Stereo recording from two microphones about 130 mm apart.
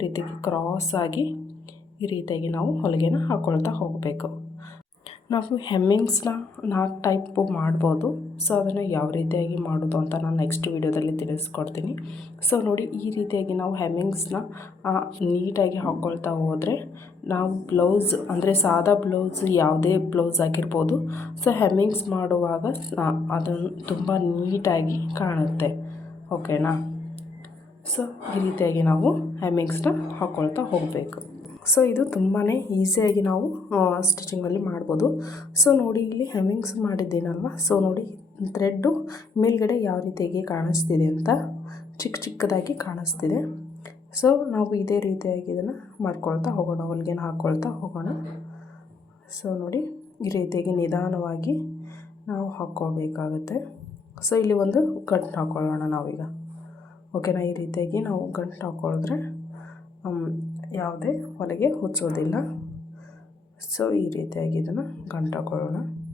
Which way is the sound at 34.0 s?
25° left (ahead or behind).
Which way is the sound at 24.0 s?
25° left (ahead or behind).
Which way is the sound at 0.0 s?
25° left (ahead or behind).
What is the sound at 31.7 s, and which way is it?
A woman's voice, 20° left (ahead or behind).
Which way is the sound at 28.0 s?
15° left (ahead or behind).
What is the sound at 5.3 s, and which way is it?
A woman's voice, 35° left (ahead or behind).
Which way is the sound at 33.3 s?
10° left (ahead or behind).